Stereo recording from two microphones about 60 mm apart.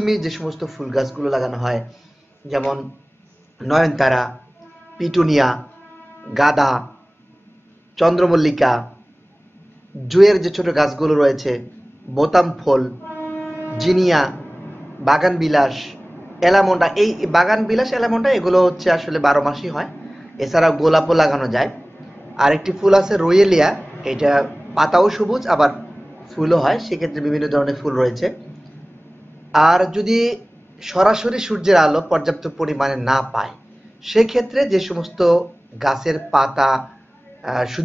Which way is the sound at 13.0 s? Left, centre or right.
Left.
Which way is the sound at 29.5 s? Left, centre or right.
Centre.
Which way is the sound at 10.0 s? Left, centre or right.
Centre.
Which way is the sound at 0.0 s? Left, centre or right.
Centre.